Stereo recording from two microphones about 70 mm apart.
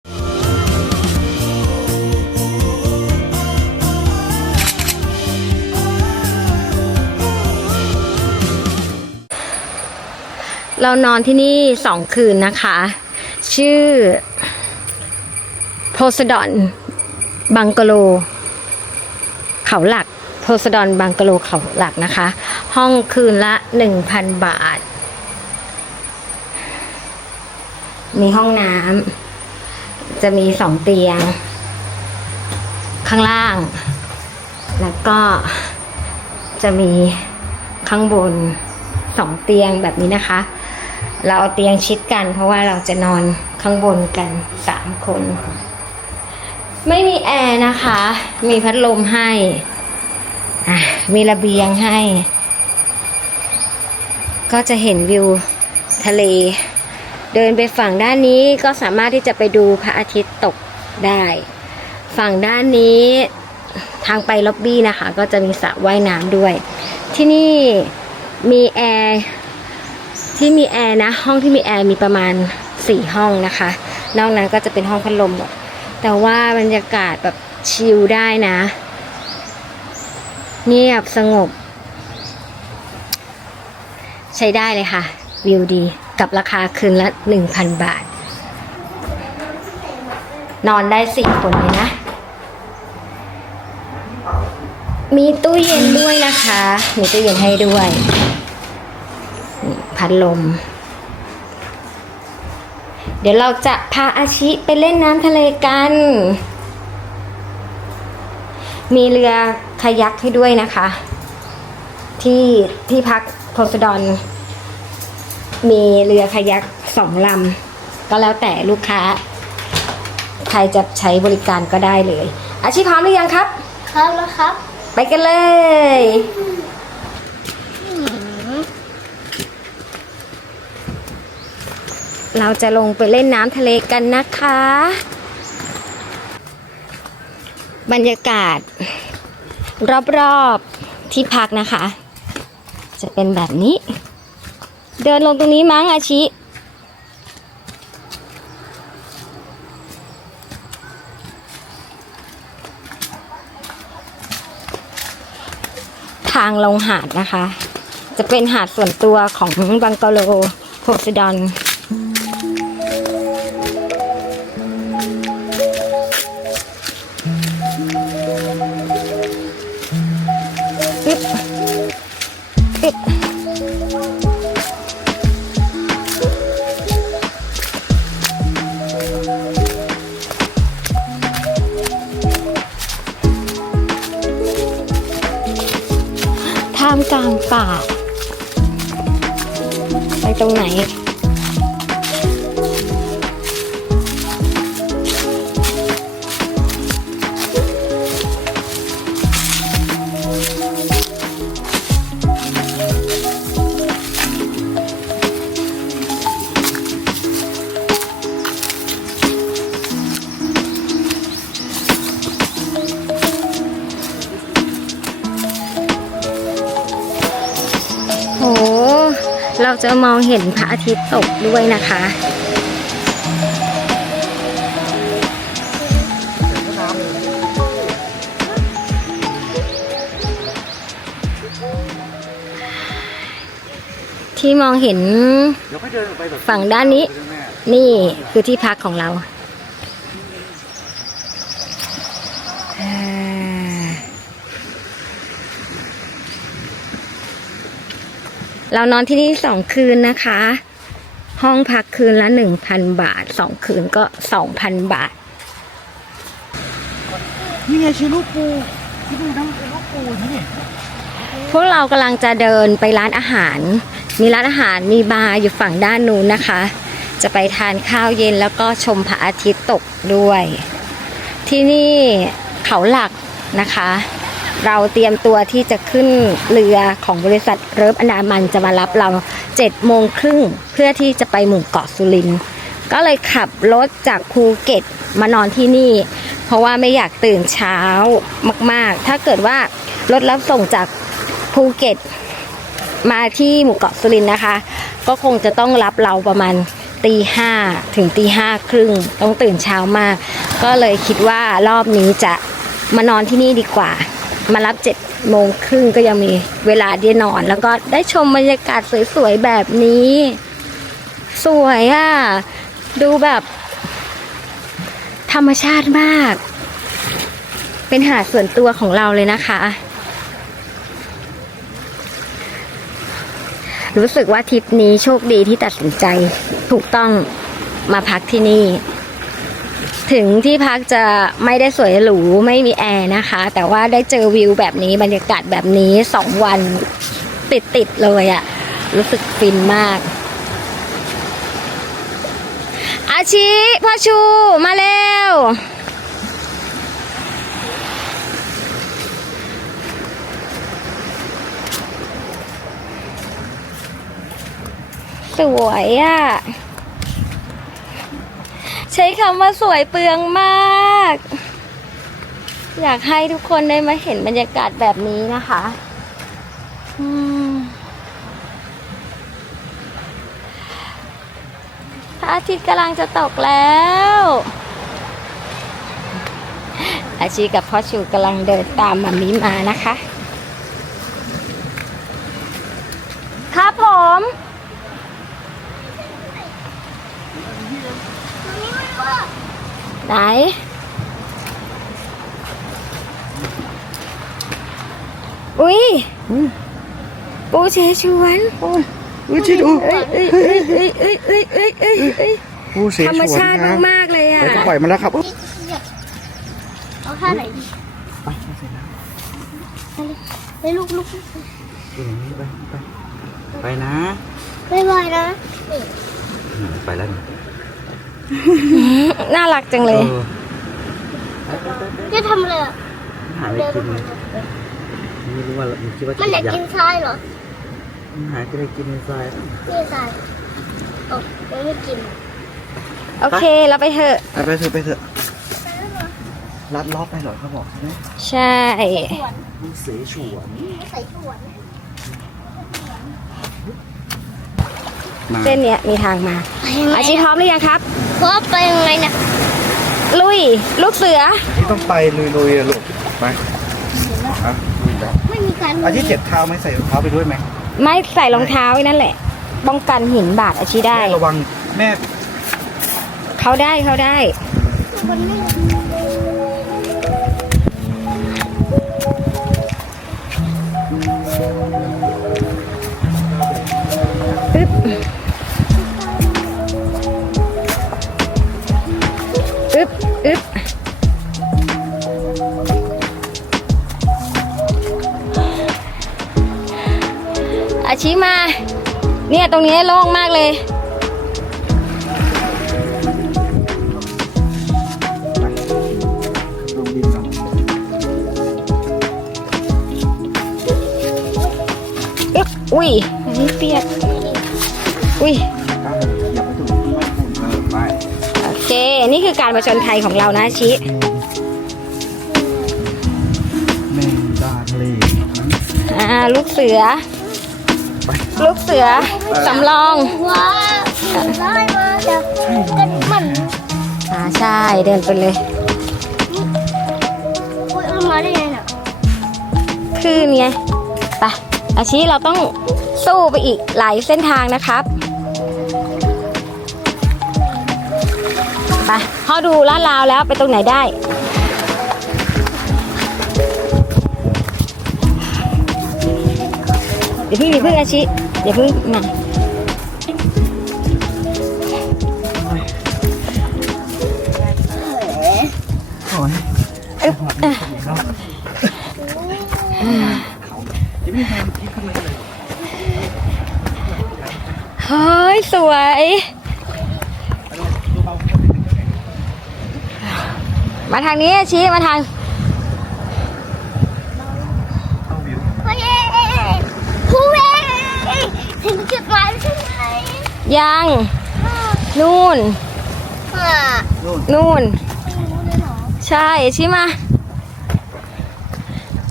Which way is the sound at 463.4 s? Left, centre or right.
Centre.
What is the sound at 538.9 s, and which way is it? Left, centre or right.
Speech, centre.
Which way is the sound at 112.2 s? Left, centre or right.
Centre.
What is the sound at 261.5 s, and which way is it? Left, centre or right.
Speech, centre.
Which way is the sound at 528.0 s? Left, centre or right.
Centre.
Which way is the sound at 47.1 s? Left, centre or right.
Centre.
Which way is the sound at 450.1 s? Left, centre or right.
Centre.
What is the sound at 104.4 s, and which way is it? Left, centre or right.
A woman's voice, centre.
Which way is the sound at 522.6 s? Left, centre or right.
Centre.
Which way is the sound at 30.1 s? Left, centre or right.
Centre.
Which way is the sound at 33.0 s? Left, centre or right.
Centre.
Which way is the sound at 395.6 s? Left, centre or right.
Left.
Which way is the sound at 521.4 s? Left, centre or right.
Right.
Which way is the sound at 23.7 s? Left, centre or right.
Centre.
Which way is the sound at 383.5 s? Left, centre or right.
Centre.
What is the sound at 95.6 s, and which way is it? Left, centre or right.
A woman's voice, left.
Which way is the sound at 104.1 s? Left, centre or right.
Left.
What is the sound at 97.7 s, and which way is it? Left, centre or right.
Speech, left.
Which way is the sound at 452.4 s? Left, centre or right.
Right.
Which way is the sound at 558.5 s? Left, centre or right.
Right.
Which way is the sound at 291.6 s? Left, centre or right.
Centre.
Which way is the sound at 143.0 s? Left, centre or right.
Centre.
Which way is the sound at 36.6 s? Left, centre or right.
Left.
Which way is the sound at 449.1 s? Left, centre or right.
Left.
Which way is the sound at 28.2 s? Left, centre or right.
Left.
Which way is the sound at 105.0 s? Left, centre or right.
Left.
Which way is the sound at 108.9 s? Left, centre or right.
Centre.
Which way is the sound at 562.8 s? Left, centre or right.
Centre.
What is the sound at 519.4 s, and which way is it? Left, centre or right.
Speech, centre.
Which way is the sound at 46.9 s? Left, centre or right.
Centre.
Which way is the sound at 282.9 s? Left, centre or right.
Centre.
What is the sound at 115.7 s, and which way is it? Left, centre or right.
A woman's voice, centre.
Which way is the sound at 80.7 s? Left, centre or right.
Centre.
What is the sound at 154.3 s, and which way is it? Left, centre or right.
Horse, centre.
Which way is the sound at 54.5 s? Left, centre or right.
Centre.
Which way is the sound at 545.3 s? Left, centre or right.
Centre.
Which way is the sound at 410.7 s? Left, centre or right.
Centre.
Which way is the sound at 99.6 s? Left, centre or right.
Centre.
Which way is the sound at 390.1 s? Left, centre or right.
Left.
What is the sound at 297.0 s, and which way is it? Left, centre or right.
Speech, centre.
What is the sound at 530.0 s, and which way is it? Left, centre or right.
Speech, centre.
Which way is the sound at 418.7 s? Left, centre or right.
Centre.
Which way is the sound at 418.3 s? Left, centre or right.
Right.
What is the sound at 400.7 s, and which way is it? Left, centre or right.
Speech, left.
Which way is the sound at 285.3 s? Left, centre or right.
Left.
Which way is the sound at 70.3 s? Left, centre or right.
Centre.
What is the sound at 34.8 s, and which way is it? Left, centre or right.
Speech, left.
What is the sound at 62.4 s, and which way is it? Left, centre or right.
A woman's voice, left.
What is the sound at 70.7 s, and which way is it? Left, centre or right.
Speech, centre.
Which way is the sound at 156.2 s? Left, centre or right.
Centre.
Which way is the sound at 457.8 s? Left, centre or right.
Centre.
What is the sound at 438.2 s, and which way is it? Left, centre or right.
A child's voice, centre.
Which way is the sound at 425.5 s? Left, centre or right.
Right.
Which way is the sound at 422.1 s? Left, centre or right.
Centre.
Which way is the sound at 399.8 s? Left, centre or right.
Left.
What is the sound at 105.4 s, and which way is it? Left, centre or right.
A woman's voice, centre.